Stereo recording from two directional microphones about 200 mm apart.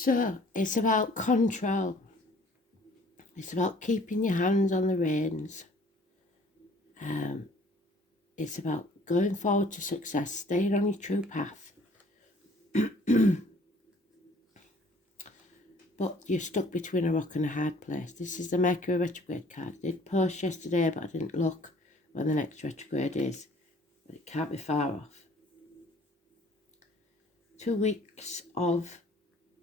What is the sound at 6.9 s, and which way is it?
Speech, 40° left (ahead or behind).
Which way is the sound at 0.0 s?
45° left (ahead or behind).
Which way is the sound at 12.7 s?
35° left (ahead or behind).